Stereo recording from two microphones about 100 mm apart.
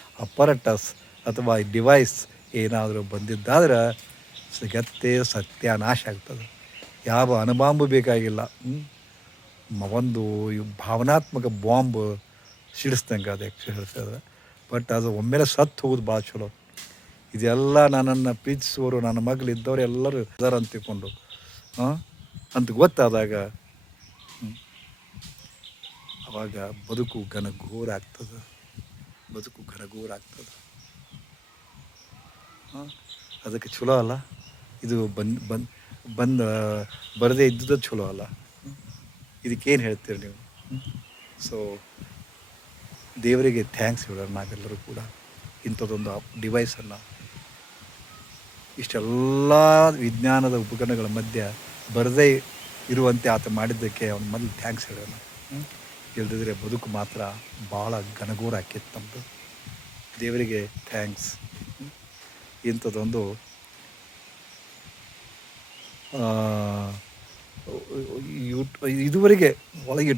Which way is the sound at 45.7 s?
15° left (ahead or behind).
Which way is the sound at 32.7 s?
20° left (ahead or behind).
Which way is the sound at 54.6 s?
25° left (ahead or behind).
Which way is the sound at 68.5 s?
5° left (ahead or behind).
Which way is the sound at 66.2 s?
5° left (ahead or behind).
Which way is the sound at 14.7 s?
15° left (ahead or behind).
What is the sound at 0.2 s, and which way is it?
Speech, 15° left (ahead or behind).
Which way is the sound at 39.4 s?
20° left (ahead or behind).